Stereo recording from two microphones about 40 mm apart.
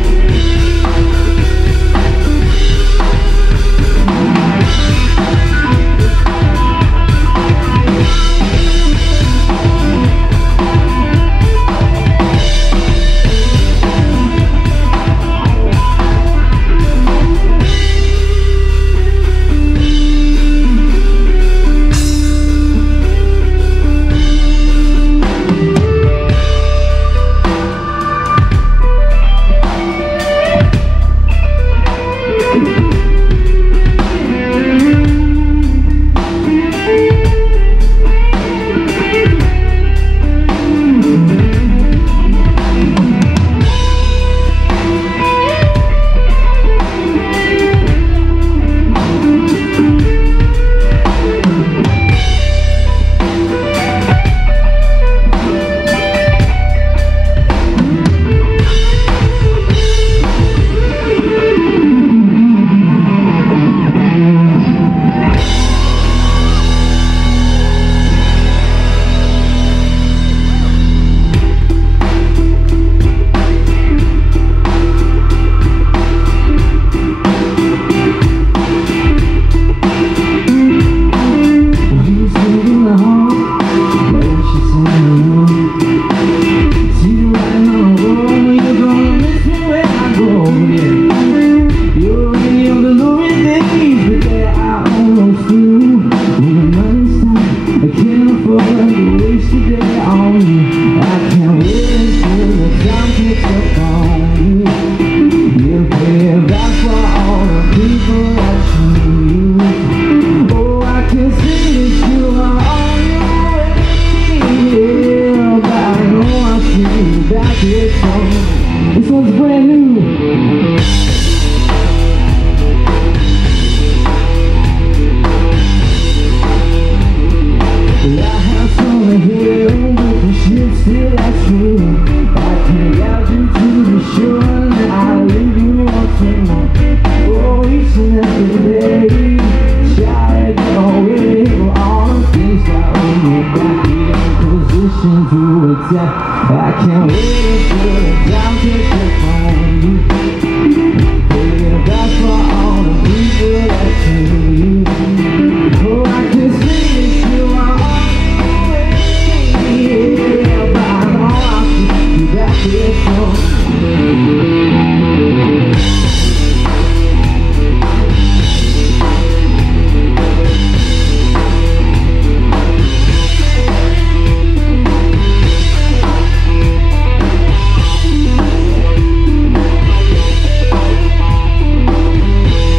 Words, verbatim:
This one's brand new. I can't wait for the time to check on you. Thinking back for all the people that knew you. Oh, I can see that you are on your way. Yeah, but I know I should be back here for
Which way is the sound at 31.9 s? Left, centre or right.
Centre.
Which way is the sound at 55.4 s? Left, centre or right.
Centre.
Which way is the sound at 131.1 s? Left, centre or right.
Centre.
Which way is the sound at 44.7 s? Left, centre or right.
Centre.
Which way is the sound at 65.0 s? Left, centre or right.
Right.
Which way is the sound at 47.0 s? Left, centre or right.
Centre.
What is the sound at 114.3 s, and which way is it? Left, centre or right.
Music, centre.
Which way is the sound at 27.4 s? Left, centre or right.
Centre.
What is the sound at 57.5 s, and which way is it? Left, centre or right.
Music, centre.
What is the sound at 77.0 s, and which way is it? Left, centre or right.
Music, centre.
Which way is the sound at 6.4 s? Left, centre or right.
Right.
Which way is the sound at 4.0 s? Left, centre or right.
Centre.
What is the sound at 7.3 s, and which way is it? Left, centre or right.
Drum kit, centre.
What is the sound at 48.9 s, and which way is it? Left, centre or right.
Music, centre.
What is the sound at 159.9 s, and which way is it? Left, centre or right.
Music, centre.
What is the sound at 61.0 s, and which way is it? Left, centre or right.
Music, centre.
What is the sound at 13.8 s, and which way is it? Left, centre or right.
Music, centre.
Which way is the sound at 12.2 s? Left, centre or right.
Centre.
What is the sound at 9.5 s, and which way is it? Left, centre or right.
Music, centre.